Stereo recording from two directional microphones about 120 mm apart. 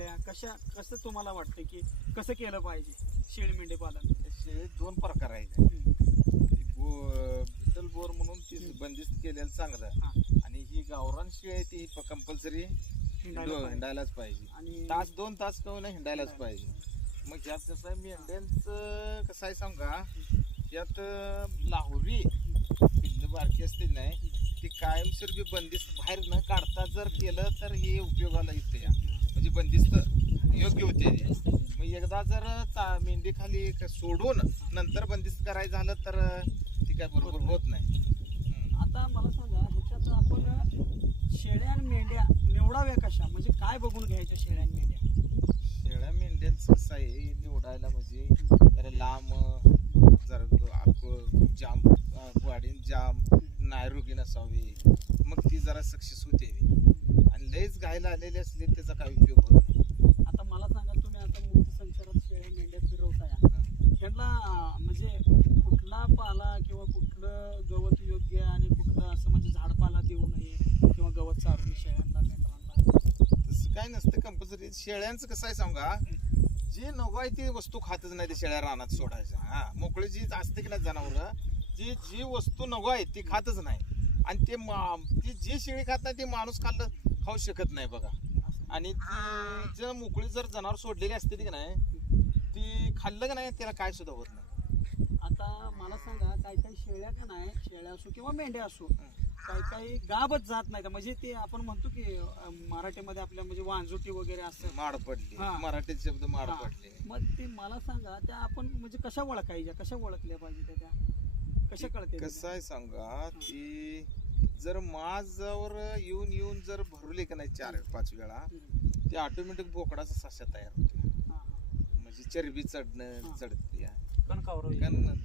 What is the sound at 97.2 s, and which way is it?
Speech, 35° left (ahead or behind).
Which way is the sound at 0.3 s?
40° left (ahead or behind).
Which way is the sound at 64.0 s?
40° left (ahead or behind).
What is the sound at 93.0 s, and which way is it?
Speech, centre (ahead or behind).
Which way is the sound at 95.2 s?
45° left (ahead or behind).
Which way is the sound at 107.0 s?
35° left (ahead or behind).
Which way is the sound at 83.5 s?
5° left (ahead or behind).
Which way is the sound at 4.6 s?
10° left (ahead or behind).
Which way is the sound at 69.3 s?
Centre (ahead or behind).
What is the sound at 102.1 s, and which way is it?
Speech, 45° left (ahead or behind).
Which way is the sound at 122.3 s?
Centre (ahead or behind).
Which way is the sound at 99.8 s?
40° left (ahead or behind).